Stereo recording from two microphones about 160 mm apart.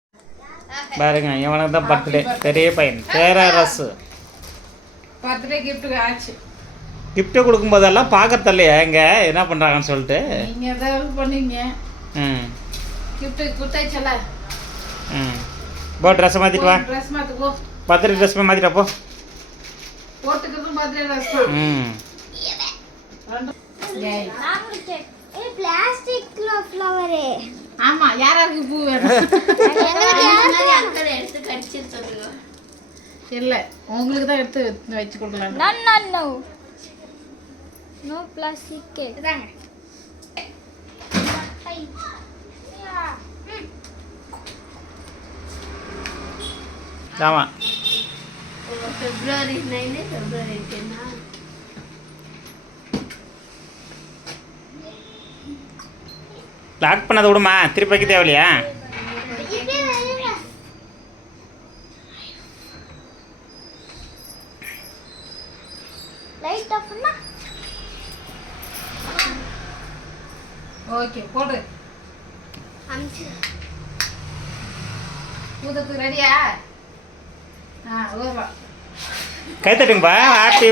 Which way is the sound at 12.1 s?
15° right (ahead or behind).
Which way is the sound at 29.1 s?
25° left (ahead or behind).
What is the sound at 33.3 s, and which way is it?
A woman's voice, 50° right (ahead or behind).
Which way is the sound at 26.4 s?
35° right (ahead or behind).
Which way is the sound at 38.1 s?
25° left (ahead or behind).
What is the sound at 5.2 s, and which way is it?
Speech, 10° right (ahead or behind).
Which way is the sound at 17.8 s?
10° right (ahead or behind).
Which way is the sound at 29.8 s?
25° right (ahead or behind).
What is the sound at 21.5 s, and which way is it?
A child's voice, 20° right (ahead or behind).